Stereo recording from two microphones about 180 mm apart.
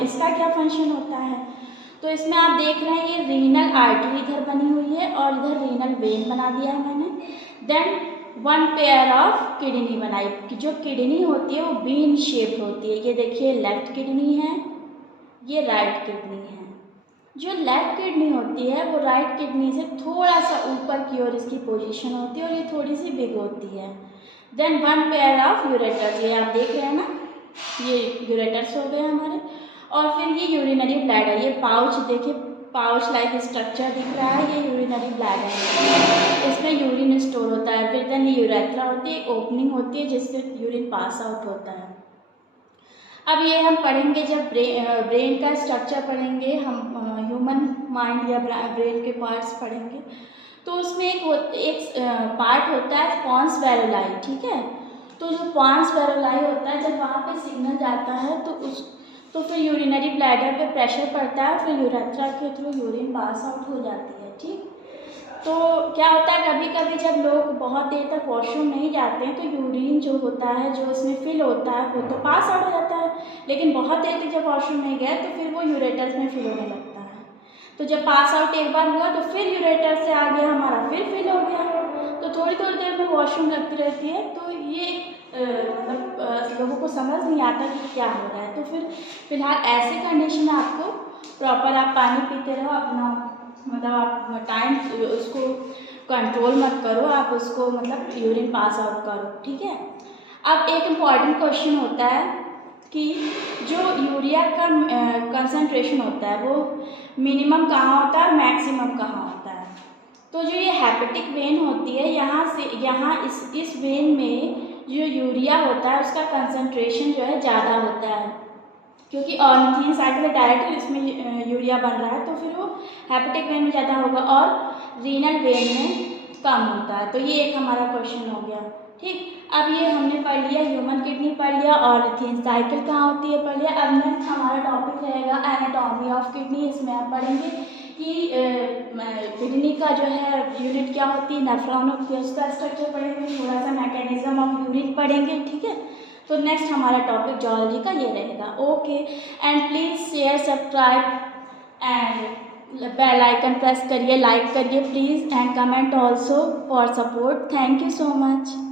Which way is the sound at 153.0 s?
25° right (ahead or behind).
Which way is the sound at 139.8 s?
25° right (ahead or behind).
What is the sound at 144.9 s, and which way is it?
A woman's voice, 35° right (ahead or behind).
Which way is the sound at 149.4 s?
25° right (ahead or behind).